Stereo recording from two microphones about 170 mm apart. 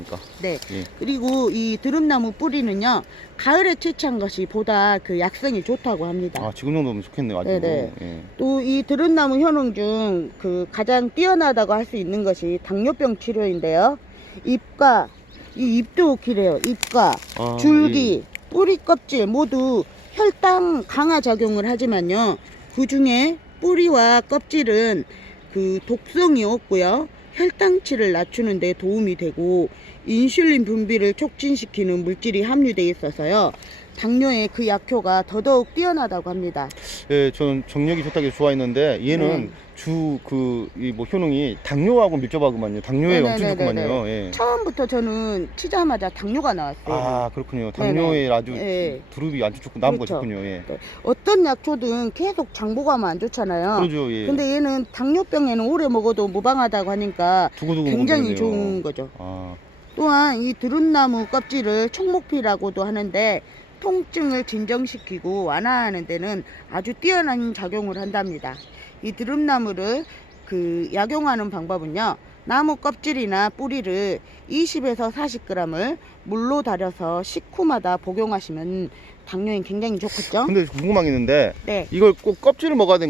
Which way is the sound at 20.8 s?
20° left (ahead or behind).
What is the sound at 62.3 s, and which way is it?
Speech, 25° left (ahead or behind).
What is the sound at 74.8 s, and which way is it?
Speech, 15° left (ahead or behind).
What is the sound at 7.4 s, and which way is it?
Speech, 30° left (ahead or behind).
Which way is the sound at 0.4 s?
25° left (ahead or behind).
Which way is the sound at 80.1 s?
15° right (ahead or behind).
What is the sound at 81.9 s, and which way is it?
Speech, 10° right (ahead or behind).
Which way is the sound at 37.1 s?
5° right (ahead or behind).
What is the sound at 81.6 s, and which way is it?
Speech, 10° left (ahead or behind).